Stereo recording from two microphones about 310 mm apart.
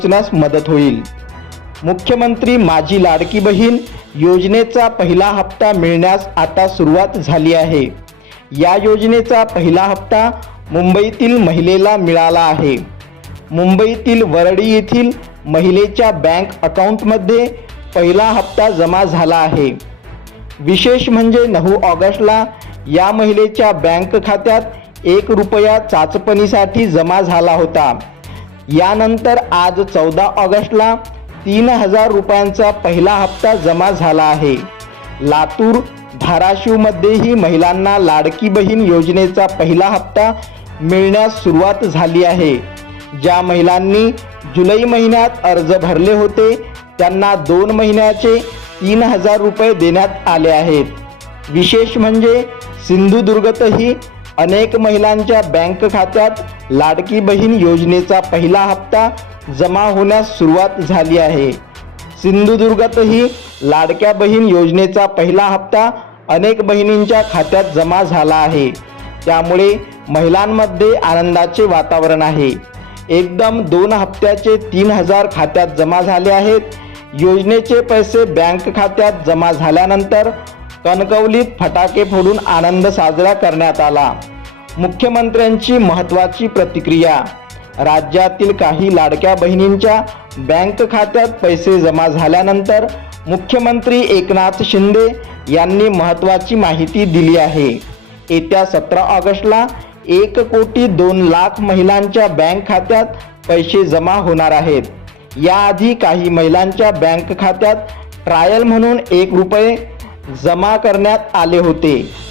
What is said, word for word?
मदत होईल। मुख्यमंत्री माझी लाडकी बहीण योजनेचा पहिला हप्ता मिळण्यास आता सुरुवात झाली आहे। या योजनेचा पहिला हप्ता मुंबईतील महिलेला मिळाला आहे। मुंबईतील वरळी येथील महिलेच्या बँक अकाउंटमध्ये पहिला हप्ता जमा झाला आहे। विशेष म्हणजे नऊ ऑगस्टला या महिलेच्या बँक खात्यात एक रुपया चाचपणीसाठी जमा झाला होता। यानंतर आज चौदा ऑगस्टला तीन हजार रुपयांचा पहिला हप्ता जमा झाला आहे। लातूर, धाराशिवमध्येही महिलांना लाडकी बहीण योजनेचा पहिला हप्ता मिळण्यास सुरुवात झाली आहे। ज्या महिलांनी जुलै महिन्यात अर्ज भरले होते त्यांना दोन महिन्याचे तीन हजार रुपये देण्यात आले आहेत। विशेष म्हणजे सिंधुदुर्गातही अनेक महिलांच्या बँक खात्यात लाडकी बहीण योजनेचा पहिला हप्ता जमा होण्यास सुरुवात झाली आहे। सिंधुदुर्गातही लाडक्या बहीण योजनेचा पहिला हप्ता अनेक बहिणींच्या खात्यात जमा झाला आहे। त्यामुळे महिलांमध्ये आनंदाचे वातावरण आहे। एकदम दोन हप्त्याचे तीन हजार खात्यात जमा झाले आहेत। योजनेचे पैसे बँक खात्यात जमा झाल्यानंतर कणकवलीत फटाके फोडून आनंद साजरा करण्यात आला। मुख्यमंत्र्यांची महत्त्वाची प्रतिक्रिया। राज्यातील काही लाडक्या बहिणींच्या बँक खात्यात पैसे जमा झाल्यानंतर मुख्यमंत्री एकनाथ शिंदे यांनी महत्त्वाची माहिती दिली आहे। येत्या सतरा ऑगस्टला एक कोटी दोन लाख महिलांच्या बँक खात्यात पैसे जमा होणार आहेत। याआधी काही महिलांच्या बँक खात्यात ट्रायल म्हणून एक रुपये जमा करण्यात आले होते।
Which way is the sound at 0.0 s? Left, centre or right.
Left.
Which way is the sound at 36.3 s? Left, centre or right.
Left.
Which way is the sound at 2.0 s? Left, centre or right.
Left.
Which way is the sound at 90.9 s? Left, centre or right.
Left.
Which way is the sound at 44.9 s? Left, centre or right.
Left.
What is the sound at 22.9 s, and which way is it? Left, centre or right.
Speech, left.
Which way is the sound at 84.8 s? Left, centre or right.
Left.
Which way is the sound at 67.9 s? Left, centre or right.
Left.